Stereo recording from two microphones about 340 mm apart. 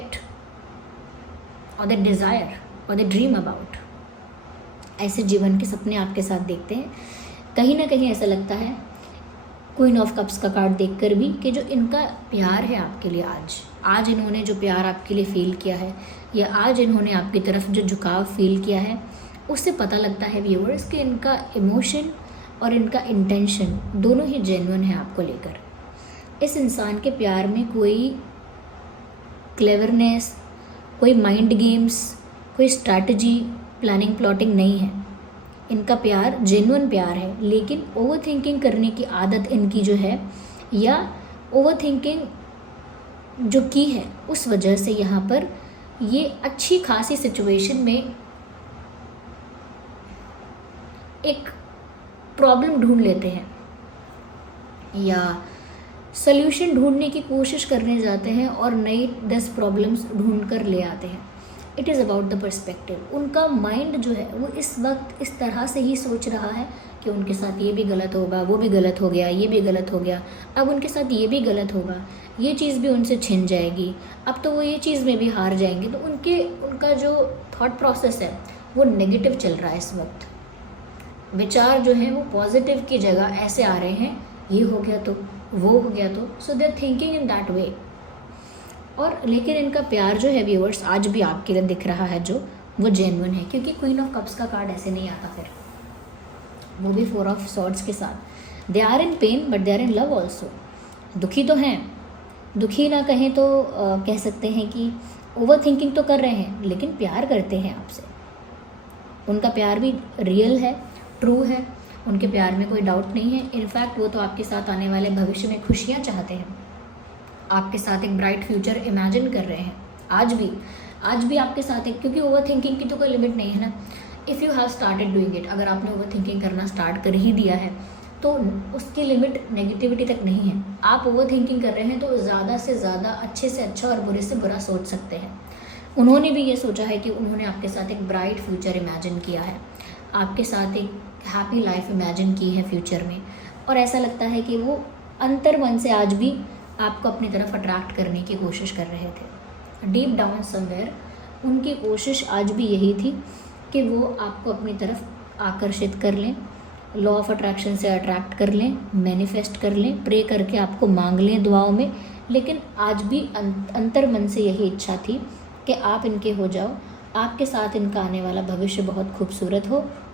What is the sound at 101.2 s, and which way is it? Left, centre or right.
A woman's voice, right.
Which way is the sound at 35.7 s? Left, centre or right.
Right.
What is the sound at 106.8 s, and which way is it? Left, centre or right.
A woman's voice, right.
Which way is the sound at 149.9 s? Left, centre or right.
Right.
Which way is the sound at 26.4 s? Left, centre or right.
Right.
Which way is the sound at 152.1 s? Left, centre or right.
Right.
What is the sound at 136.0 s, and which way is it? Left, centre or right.
A woman's voice, right.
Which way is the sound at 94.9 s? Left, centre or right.
Right.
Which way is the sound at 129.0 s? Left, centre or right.
Right.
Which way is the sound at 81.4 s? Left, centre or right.
Right.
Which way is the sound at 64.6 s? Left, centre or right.
Right.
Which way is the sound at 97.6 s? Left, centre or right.
Right.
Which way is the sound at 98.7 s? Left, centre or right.
Right.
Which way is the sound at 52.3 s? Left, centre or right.
Right.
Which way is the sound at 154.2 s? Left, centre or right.
Right.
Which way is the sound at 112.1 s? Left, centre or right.
Right.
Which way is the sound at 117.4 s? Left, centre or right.
Right.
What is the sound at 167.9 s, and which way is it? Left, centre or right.
A woman's voice, right.